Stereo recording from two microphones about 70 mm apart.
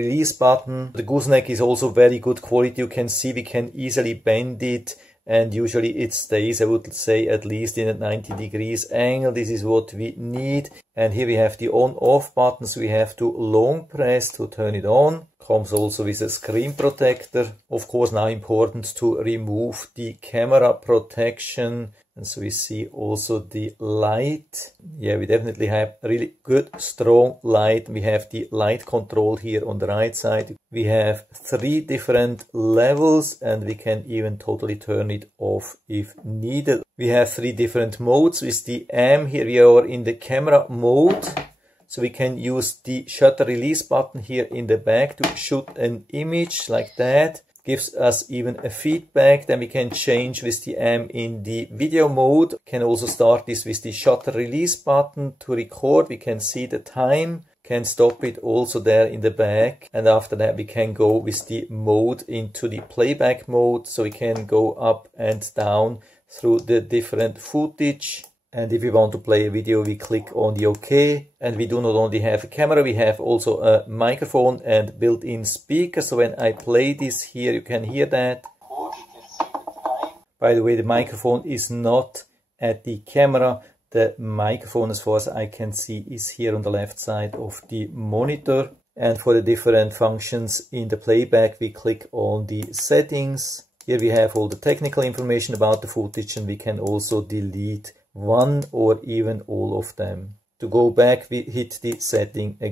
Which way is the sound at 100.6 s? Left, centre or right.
Right.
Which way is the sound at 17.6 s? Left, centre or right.
Right.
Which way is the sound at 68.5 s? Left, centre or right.
Right.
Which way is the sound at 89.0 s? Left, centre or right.
Right.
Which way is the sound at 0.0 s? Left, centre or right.
Right.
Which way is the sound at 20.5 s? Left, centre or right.
Right.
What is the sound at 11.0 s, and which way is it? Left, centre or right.
Speech, right.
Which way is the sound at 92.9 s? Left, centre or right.
Right.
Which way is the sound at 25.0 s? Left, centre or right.
Right.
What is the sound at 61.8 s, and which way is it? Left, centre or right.
Speech, right.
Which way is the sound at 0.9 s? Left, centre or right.
Centre.